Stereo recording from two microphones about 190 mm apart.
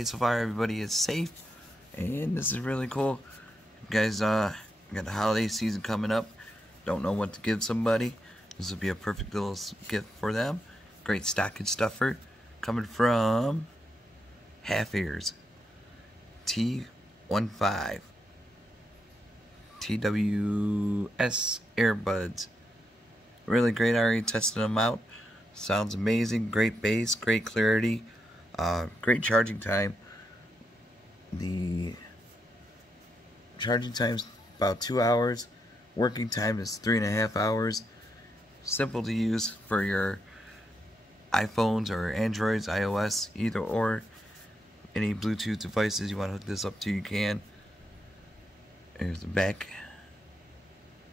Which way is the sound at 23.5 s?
Centre (ahead or behind).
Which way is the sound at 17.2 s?
Centre (ahead or behind).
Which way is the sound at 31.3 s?
20° left (ahead or behind).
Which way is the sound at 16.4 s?
Centre (ahead or behind).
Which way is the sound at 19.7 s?
Centre (ahead or behind).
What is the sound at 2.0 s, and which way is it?
Speech, 10° left (ahead or behind).